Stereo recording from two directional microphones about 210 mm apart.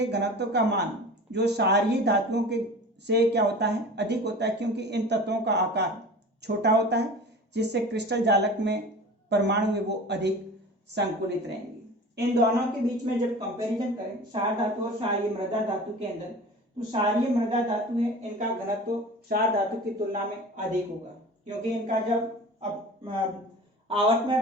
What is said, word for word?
घनत्व का मान जो क्षारीय धातुओं के से क्या होता है, अधिक होता है, क्योंकि इन तत्वों का आकार छोटा होता है, जिससे क्रिस्टल जालक में परमाणु में वो अधिक संकुलित रहेंगे। इन दोनों के बीच में जब कंपैरिजन करें क्षार धातु और क्षारीय मृदा धातु के अंदर, तो क्षारीय मृदा धातु है इनका घनत्व क्षार धातु की तुलना में अधिक होगा, क्योंकि इनका जब अब आवर्त में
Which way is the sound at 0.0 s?
55° right (ahead or behind).